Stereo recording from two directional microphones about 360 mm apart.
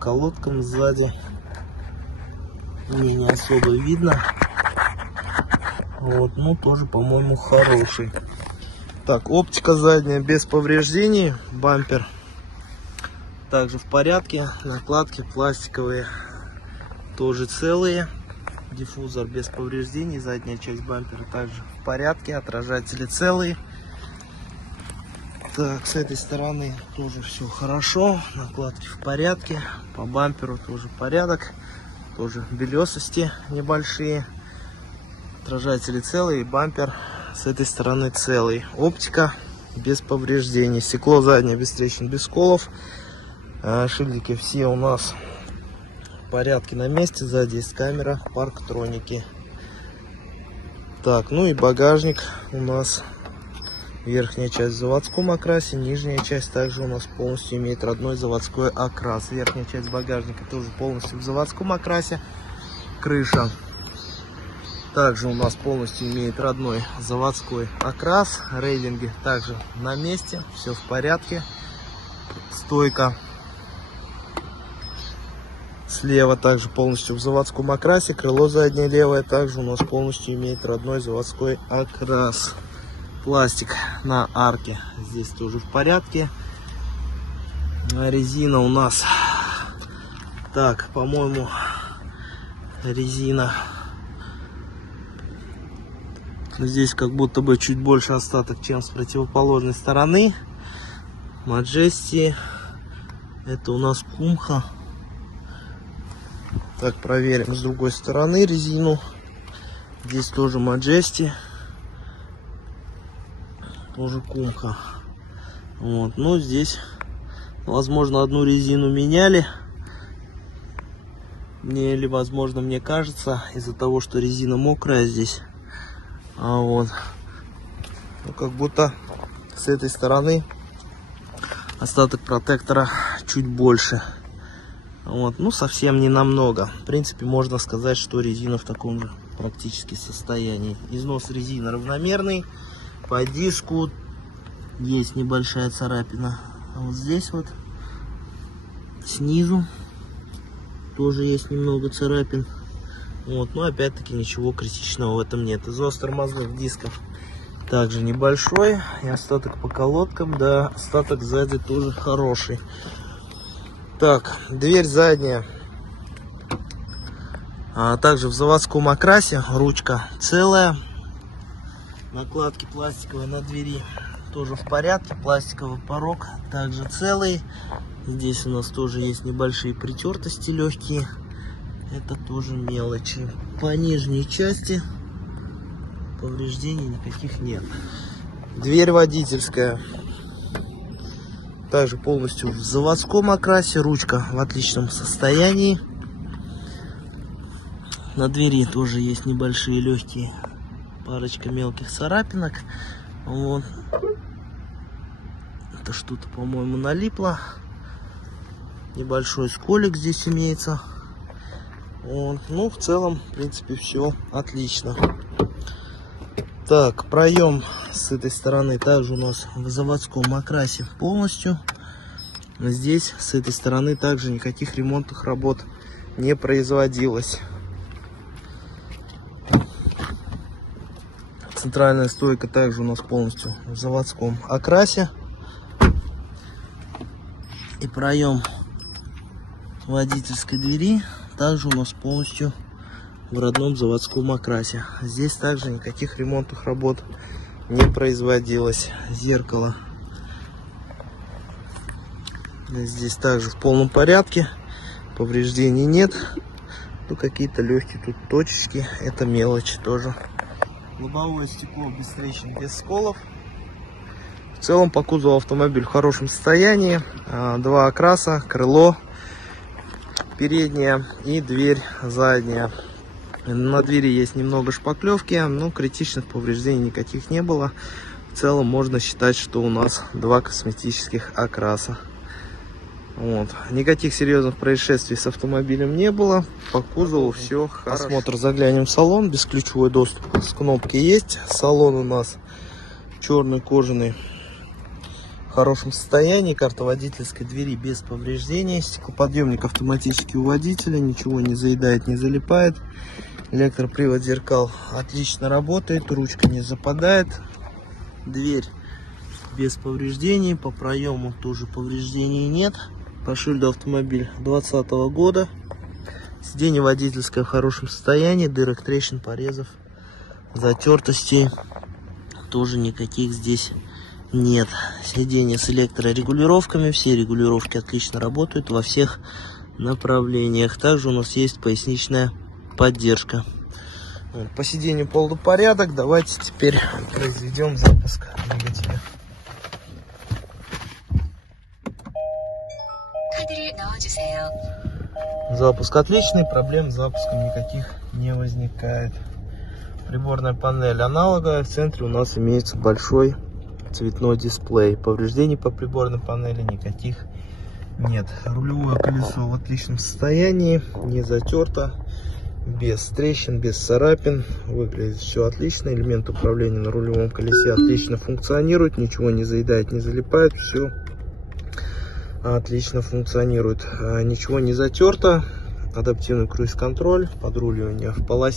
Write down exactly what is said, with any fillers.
колодкам сзади мне не особо видно. Вот, ну тоже, по-моему, хороший. Так, оптика задняя без повреждений, бампер также в порядке, накладки пластиковые тоже целые, диффузор без повреждений, задняя часть бампера также в порядке, отражатели целые. Так, с этой стороны тоже все хорошо, накладки в порядке, по бамперу тоже порядок, тоже белесости небольшие, отражатели целые, бампер с этой стороны целый, оптика без повреждений, стекло заднее без трещин, без сколов, шильдики все у нас в порядке, на месте, сзади есть камера парктроники. Так, ну и багажник у нас, верхняя часть в заводском окрасе, нижняя часть также у нас полностью имеет родной заводской окрас. Верхняя часть багажника тоже полностью в заводском окрасе. Крыша также у нас полностью имеет родной заводской окрас. Рейлинги также на месте, все в порядке. Стойка слева также полностью в заводском окрасе. Крыло заднее левое также у нас полностью имеет родной заводской окрас. Пластик на арке здесь тоже в порядке. Резина у нас, так, по-моему, резина здесь как будто бы чуть больше остаток, чем с противоположной стороны. Маджести, это у нас Кумха. Так, проверим с другой стороны резину. Здесь тоже Маджести, тоже Кумха. Вот, ну здесь, возможно, одну резину меняли. Мне, или, возможно, мне кажется, из-за того, что резина мокрая здесь. А вот, ну, как будто с этой стороны остаток протектора чуть больше. Вот, ну, совсем не намного. В принципе, можно сказать, что резина в таком же практически состоянии. Износ резины равномерный. По диску есть небольшая царапина. А вот здесь вот снизу тоже есть немного царапин. Вот, но опять-таки ничего критичного в этом нет. Износ тормозных дисков также небольшой. И остаток по колодкам, да, остаток сзади тоже хороший. Так, дверь задняя а также в заводском окрасе, ручка целая. Накладки пластиковые на двери тоже в порядке. Пластиковый порог также целый. Здесь у нас тоже есть небольшие притертости легкие. Это тоже мелочи. По нижней части повреждений никаких нет. Дверь водительская также полностью в заводском окрасе. Ручка в отличном состоянии. На двери тоже есть небольшие легкие, парочка мелких царапинок. Вот. Это что-то, по-моему, налипло. Небольшой сколик здесь имеется. Вот. Ну, в целом, в принципе, все отлично. Так, проем с этой стороны также у нас в заводском окрасе полностью. Здесь, с этой стороны, также никаких ремонтных работ не производилось. Центральная стойка также у нас полностью в заводском окрасе. И проем водительской двери также у нас полностью в родном заводском окрасе. Здесь также никаких ремонтных работ не производилось. Зеркало здесь также в полном порядке, повреждений нет. Ну, какие-то легкие тут точечки, это мелочь тоже. Лобовое стекло без трещин, без сколов. В целом по кузову автомобиль в хорошем состоянии. Два окраса, крыло передняя и дверь задняя. На двери есть немного шпаклевки, но критичных повреждений никаких не было. В целом можно считать, что у нас два косметических окраса. Вот. Никаких серьезных происшествий с автомобилем не было. По кузову все хорошо. Осмотр, заглянем в салон. Бесключевой доступ с кнопки есть. Салон у нас черный кожаный, в хорошем состоянии. Карта водительской двери без повреждений. Стеклоподъемник автоматический у водителя. Ничего не заедает, не залипает. Электропривод зеркал отлично работает. Ручка не западает. Дверь без повреждений. По проему тоже повреждений нет. По шильду автомобиль двадцатого года. Сиденье водительское в хорошем состоянии. Дырок, трещин, порезов, затертостей тоже никаких здесь нет. Сиденье с электрорегулировками. Все регулировки отлично работают во всех направлениях. Также у нас есть поясничная поддержка. По сиденью полный порядок. Давайте теперь произведем запуск двигателя. Запуск отличный, проблем с запуском никаких не возникает. Приборная панель аналоговая, в центре у нас имеется большой цветной дисплей. Повреждений по приборной панели никаких нет. Рулевое колесо в отличном состоянии, не затерто, без трещин, без царапин. Выглядит все отлично. Элемент управления на рулевом колесе отлично функционирует, ничего не заедает, не залипает, все отлично функционирует, ничего не затерто. Адаптивный круиз-контроль, подрулivание в полосе.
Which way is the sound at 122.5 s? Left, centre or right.
Centre.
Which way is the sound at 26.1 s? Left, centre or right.
Centre.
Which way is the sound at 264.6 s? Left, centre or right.
Centre.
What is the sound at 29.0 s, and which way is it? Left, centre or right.
Speech, centre.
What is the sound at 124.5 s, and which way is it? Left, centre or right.
Speech, left.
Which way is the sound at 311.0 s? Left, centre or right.
Centre.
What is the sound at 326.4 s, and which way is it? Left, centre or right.
Speech, centre.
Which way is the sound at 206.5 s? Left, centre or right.
Centre.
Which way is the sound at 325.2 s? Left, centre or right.
Centre.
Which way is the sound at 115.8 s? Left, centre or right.
Left.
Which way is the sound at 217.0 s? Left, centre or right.
Centre.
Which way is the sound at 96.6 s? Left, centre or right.
Left.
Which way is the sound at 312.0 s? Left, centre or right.
Left.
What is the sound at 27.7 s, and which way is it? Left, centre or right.
Speech, left.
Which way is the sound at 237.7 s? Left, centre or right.
Centre.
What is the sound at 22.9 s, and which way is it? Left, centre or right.
Speech, centre.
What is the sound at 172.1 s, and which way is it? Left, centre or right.
Speech, left.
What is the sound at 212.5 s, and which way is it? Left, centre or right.
Speech, centre.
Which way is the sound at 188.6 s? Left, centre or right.
Left.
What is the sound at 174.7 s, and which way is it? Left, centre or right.
Speech, centre.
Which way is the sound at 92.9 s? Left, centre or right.
Centre.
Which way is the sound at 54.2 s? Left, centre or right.
Centre.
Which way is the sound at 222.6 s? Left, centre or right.
Centre.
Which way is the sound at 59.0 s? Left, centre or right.
Centre.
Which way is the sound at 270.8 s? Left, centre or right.
Centre.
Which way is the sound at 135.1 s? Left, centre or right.
Left.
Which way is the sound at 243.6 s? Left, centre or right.
Centre.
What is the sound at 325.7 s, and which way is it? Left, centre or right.
Speech, left.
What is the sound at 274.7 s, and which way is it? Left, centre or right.
Speech, centre.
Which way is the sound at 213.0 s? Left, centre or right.
Centre.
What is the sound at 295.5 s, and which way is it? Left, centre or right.
Speech, centre.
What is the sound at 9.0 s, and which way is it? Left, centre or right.
Speech, centre.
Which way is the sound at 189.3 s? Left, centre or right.
Left.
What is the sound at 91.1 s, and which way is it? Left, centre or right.
Speech, left.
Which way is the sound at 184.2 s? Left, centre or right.
Left.